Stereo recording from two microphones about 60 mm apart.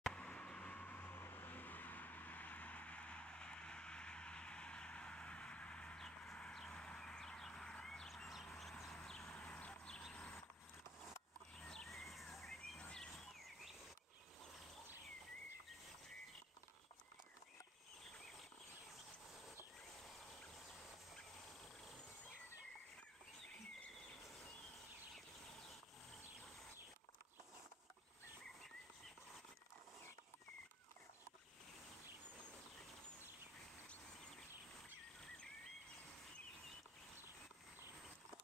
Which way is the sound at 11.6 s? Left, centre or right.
Centre.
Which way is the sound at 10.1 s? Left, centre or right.
Centre.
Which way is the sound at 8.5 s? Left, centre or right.
Centre.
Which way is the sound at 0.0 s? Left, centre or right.
Centre.